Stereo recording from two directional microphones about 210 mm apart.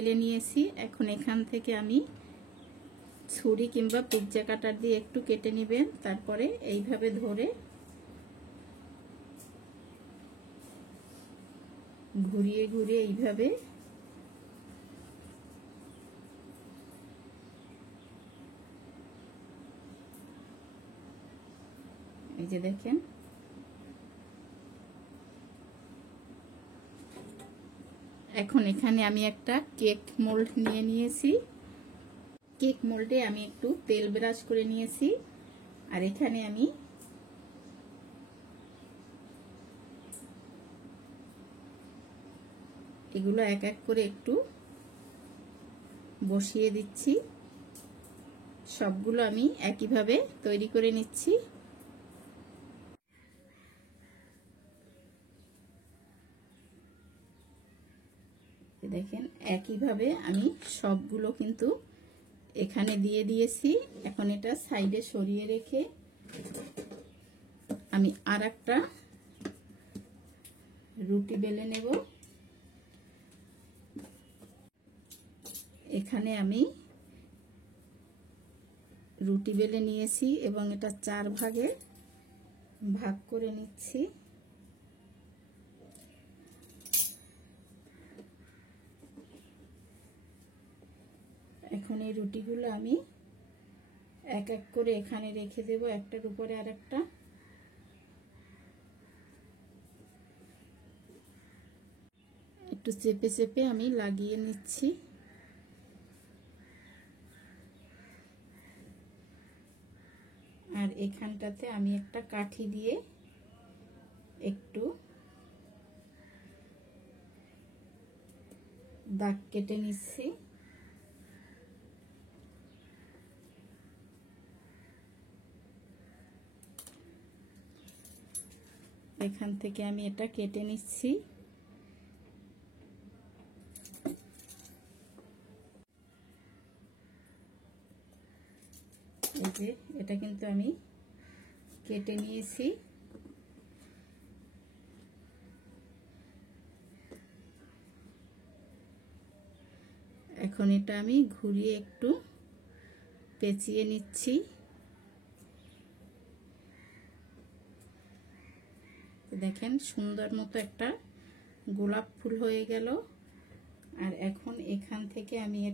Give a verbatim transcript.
বেলে নিয়েছি। এখন এখান থেকে আমি ছুরি কিংবা পিৎজা কাটার দিয়ে একটু কেটে নেবেন, তারপরে এইভাবে ধরে ঘুরিয়ে ঘুরিয়ে এইভাবে এই যে দেখেন এখন এখানে আমি একটা কেক মোল্ড নিয়ে নিয়েছি। কেক মোল্ডে আমি একটু তেল ব্রাশ করে নিয়েছি, আর এখানে আমি এগুলো এক এক করে একটু বসিয়ে দিচ্ছি। সবগুলো আমি একইভাবে তৈরি করে নিচ্ছি। দেখেন একইভাবে আমি সবগুলো কিন্তু এখানে দিয়ে দিয়েছি। এখন এটা সাইডে সরিয়ে রেখে আমি আর একটা রুটি বেলে নেব। এখানে আমি রুটি বেলে নিয়েছি এবং এটা চার ভাগে ভাগ করে নিচ্ছি। এখন এই রুটিগুলো আমি এক এক করে এখানে রেখে দেব, একটার উপরে আর একটা। একটু চেপে চেপে আমি লাগিয়ে নিচ্ছি। আর এখানটাতে আমি একটা কাঠি দিয়ে একটু দাগ কেটে নিচ্ছি। এখান থেকে আমি এটা কেটে নিচ্ছি। এই যে এটা কিন্তু আমি কেটে নিয়েছি। এখন এটা আমি ঘুরিয়ে একটু পেঁচিয়ে নিচ্ছি। দেখেন সুন্দর মতো একটা গোলাপ ফুল হয়ে গেল। আর এখন এখান থেকে আমি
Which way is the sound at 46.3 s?
50° right (ahead or behind).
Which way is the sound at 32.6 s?
45° right (ahead or behind).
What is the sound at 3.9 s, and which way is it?
Speech, 50° right (ahead or behind).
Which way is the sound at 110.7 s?
40° right (ahead or behind).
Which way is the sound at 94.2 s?
45° right (ahead or behind).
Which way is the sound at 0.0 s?
50° right (ahead or behind).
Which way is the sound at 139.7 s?
45° right (ahead or behind).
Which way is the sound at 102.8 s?
55° right (ahead or behind).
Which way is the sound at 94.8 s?
45° right (ahead or behind).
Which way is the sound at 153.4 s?
50° right (ahead or behind).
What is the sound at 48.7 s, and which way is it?
Speech, 50° right (ahead or behind).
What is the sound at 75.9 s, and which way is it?
Speech, 55° right (ahead or behind).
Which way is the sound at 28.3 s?
55° right (ahead or behind).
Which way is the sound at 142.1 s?
45° right (ahead or behind).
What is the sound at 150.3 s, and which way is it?
A woman's voice, 55° right (ahead or behind).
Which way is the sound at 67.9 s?
55° right (ahead or behind).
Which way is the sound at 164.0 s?
45° right (ahead or behind).